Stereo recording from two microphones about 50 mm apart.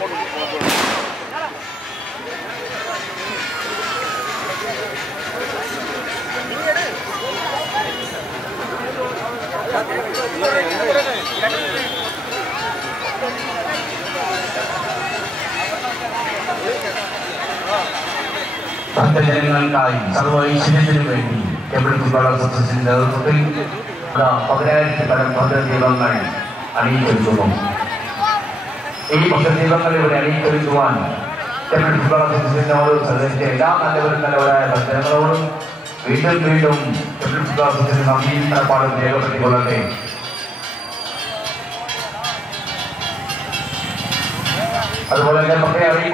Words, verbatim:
ഭക്തജനങ്ങൾക്കായി സർവ്വ ഐശ്വര്യത്തിനു വേണ്ടി temple football അസോസിയേഷന്റെ നേതൃത്വത്തിൽ പതിനായിരത്തി പരം ഭദ്രദീപങ്ങൾ അണിയിച്ചൊരുക്കുന്നു. ഈ ഭദ്രദീപങ്ങൾ ഇവിടെ അണിയിച്ചൊരുക്കുവാൻ ടെമ്പിൾ ഫുട്ബോൾ അസോസിയേഷനോടും സദസ്സിലെ എല്ലാ നല്ലവരും നല്ലവരായ ഭക്തജനങ്ങളോടും വീണ്ടും വീണ്ടും ടെമ്പിൾ ഫുട്ബോൾ അസോസിയേഷൻ നന്ദിയും കടപ്പാടും രേഖപ്പെടുത്തിക്കൊള്ളട്ടെ. അതുപോലെ തന്നെ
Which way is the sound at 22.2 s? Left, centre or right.
Centre.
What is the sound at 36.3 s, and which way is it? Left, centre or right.
A man's voice, centre.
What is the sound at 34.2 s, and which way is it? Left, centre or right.
A man's voice, centre.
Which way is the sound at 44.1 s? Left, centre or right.
Right.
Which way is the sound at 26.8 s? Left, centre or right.
Right.